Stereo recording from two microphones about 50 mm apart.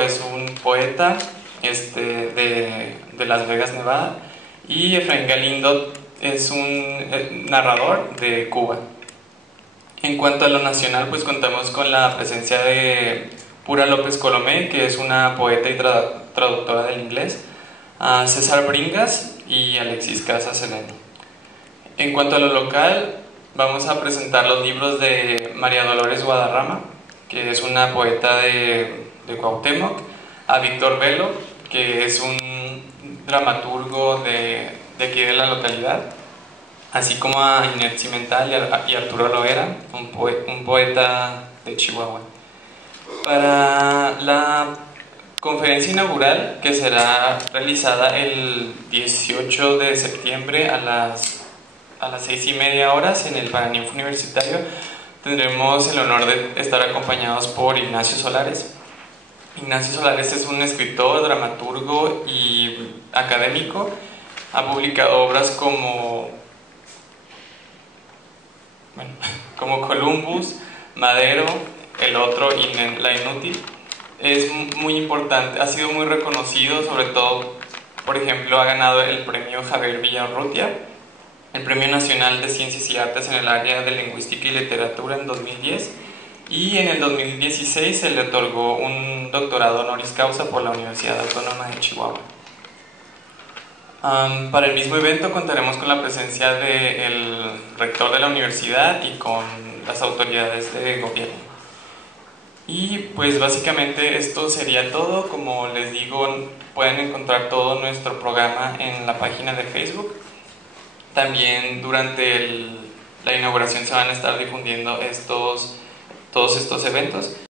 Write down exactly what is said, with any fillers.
Es un poeta este, de, de Las Vegas, Nevada, y Efraín Galindo es un narrador de Cuba. En cuanto a lo nacional, pues contamos con la presencia de Pura López Colomé, que es una poeta y tra traductora del inglés, a César Bringas y Alexis Casas Sereno. En cuanto a lo local, vamos a presentar los libros de María Dolores Guadarrama, que es una poeta de, de Cuauhtémoc, a Víctor Velo, que es un dramaturgo de, de aquí de la localidad, así como a Inés Cimental y, a, y Arturo Loera, un, poe, un poeta de Chihuahua. Para la conferencia inaugural, que será realizada el dieciocho de septiembre a las, a las seis y media horas en el Paraninfo Universitario, tendremos el honor de estar acompañados por Ignacio Solares. Ignacio Solares es un escritor, dramaturgo y académico. Ha publicado obras como, bueno, como Columbus, Madero, El Otro y La Inútil. Es muy importante, ha sido muy reconocido, sobre todo, por ejemplo, ha ganado el premio Javier Villarrutia, el Premio Nacional de Ciencias y Artes en el área de Lingüística y Literatura en dos mil diez, y en el dos mil dieciséis se le otorgó un doctorado honoris causa por la Universidad Autónoma de Chihuahua. Um, para el mismo evento contaremos con la presencia del rector de la universidad y con las autoridades de gobierno. Y pues básicamente esto sería todo. Como les digo, pueden encontrar todo nuestro programa en la página de Facebook. También durante el, la inauguración se van a estar difundiendo estos, todos estos eventos.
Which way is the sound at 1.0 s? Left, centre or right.
Right.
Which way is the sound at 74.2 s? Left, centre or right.
Right.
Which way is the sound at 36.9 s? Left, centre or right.
Right.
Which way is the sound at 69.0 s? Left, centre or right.
Right.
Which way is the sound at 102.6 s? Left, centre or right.
Right.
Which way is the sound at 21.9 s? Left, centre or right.
Right.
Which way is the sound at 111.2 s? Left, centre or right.
Right.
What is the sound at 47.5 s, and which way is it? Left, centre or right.
A man's voice, right.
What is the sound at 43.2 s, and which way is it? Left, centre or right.
Speech, right.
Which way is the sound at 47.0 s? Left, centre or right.
Right.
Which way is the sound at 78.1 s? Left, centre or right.
Right.